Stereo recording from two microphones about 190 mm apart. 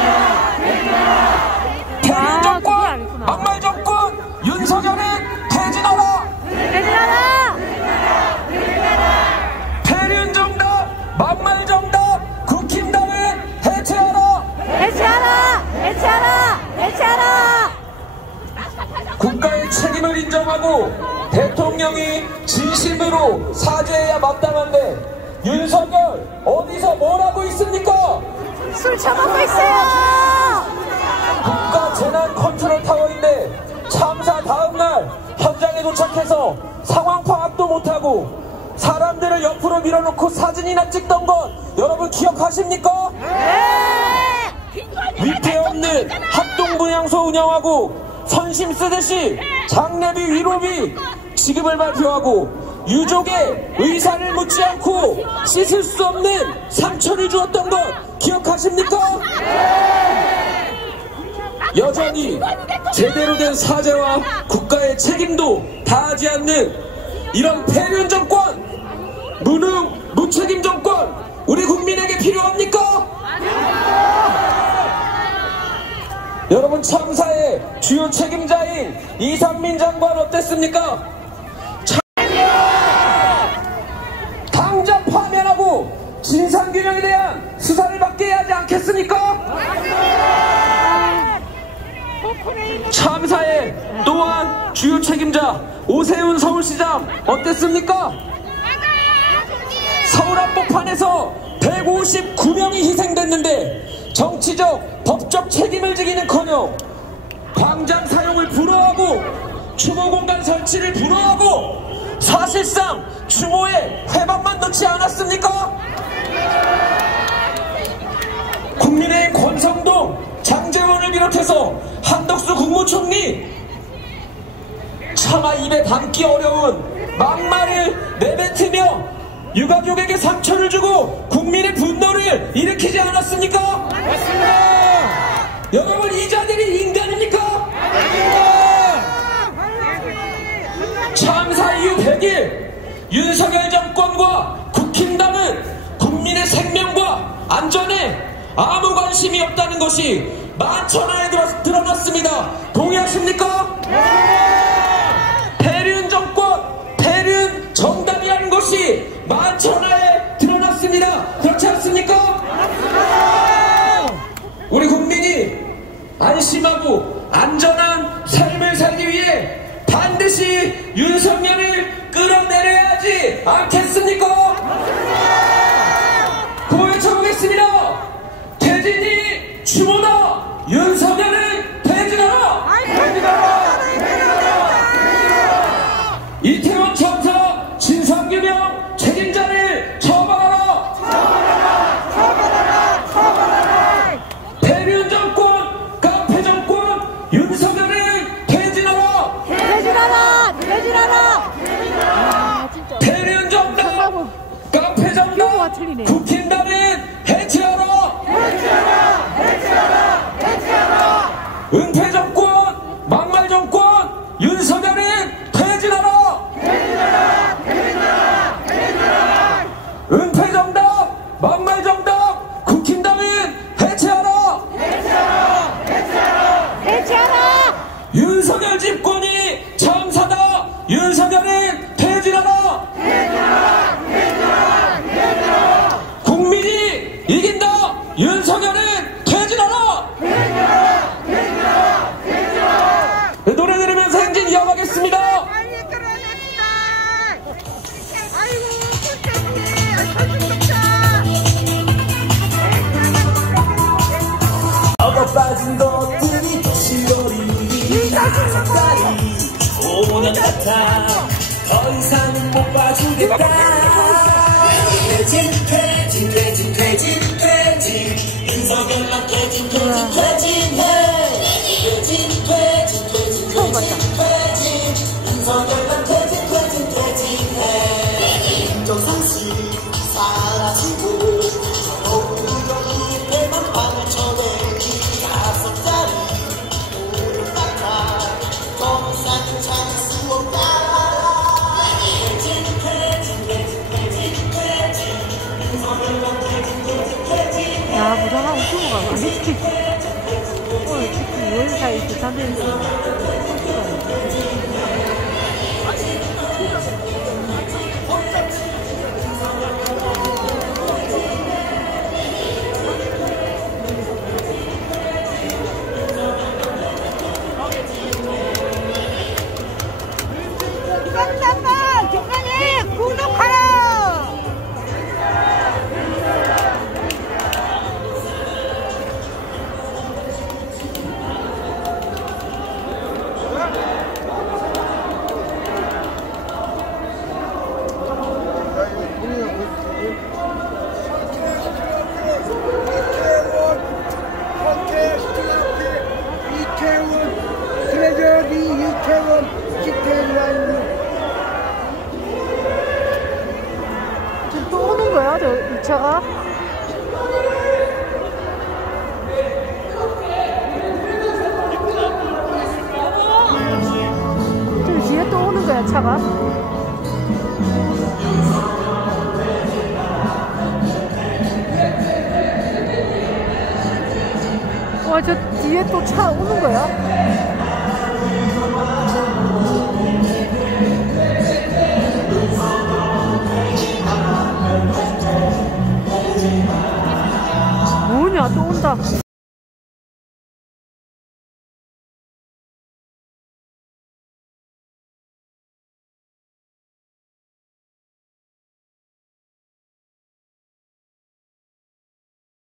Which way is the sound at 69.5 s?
15° left (ahead or behind).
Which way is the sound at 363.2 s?
55° right (ahead or behind).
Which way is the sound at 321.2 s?
15° right (ahead or behind).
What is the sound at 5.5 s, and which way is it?
Music, 20° left (ahead or behind).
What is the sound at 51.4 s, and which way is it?
Speech, 10° left (ahead or behind).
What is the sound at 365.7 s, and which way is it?
Music, 15° right (ahead or behind).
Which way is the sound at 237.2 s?
25° left (ahead or behind).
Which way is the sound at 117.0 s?
50° right (ahead or behind).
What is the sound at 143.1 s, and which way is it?
A man's voice, 35° left (ahead or behind).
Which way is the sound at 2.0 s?
10° left (ahead or behind).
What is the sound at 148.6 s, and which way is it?
A man's voice, 35° left (ahead or behind).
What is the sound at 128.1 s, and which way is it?
Music, 40° left (ahead or behind).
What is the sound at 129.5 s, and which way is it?
A man's voice, 45° left (ahead or behind).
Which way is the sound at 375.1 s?
10° right (ahead or behind).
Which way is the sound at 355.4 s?
15° right (ahead or behind).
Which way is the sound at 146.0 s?
30° left (ahead or behind).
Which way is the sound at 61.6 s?
10° right (ahead or behind).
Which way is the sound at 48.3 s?
5° left (ahead or behind).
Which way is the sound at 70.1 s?
Centre (ahead or behind).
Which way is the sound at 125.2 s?
20° left (ahead or behind).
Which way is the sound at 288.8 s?
25° left (ahead or behind).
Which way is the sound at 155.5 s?
Centre (ahead or behind).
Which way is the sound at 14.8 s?
15° right (ahead or behind).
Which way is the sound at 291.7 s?
20° left (ahead or behind).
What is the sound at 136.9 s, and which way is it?
Music, 40° left (ahead or behind).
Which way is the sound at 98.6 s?
55° right (ahead or behind).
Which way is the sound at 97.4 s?
20° left (ahead or behind).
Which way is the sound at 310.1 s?
20° right (ahead or behind).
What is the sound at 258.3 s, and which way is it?
Music, 55° left (ahead or behind).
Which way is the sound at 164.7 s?
55° left (ahead or behind).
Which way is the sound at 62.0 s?
10° right (ahead or behind).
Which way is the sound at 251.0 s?
35° left (ahead or behind).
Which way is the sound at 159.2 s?
40° left (ahead or behind).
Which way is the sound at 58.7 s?
15° right (ahead or behind).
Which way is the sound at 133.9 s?
55° right (ahead or behind).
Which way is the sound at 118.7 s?
35° left (ahead or behind).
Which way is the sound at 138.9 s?
60° right (ahead or behind).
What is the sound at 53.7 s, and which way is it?
Speech, 10° right (ahead or behind).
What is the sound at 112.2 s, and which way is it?
A man's voice, 5° right (ahead or behind).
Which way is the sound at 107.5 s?
55° right (ahead or behind).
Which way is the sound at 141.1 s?
35° left (ahead or behind).